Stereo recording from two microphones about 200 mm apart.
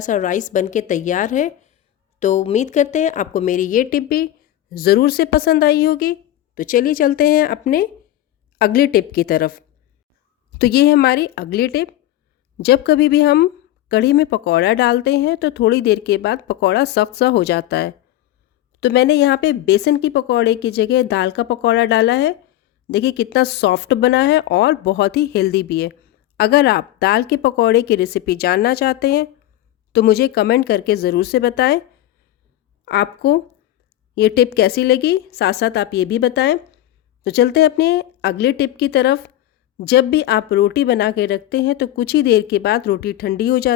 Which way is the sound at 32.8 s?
55° left (ahead or behind).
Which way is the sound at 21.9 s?
55° left (ahead or behind).